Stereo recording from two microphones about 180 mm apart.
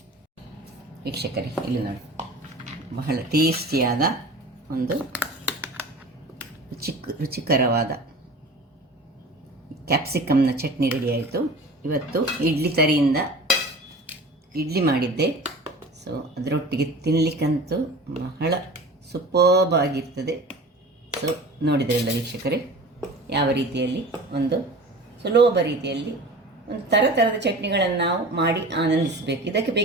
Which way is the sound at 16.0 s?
65° right (ahead or behind).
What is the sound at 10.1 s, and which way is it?
Speech, 60° right (ahead or behind).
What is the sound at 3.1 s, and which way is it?
Speech, 60° right (ahead or behind).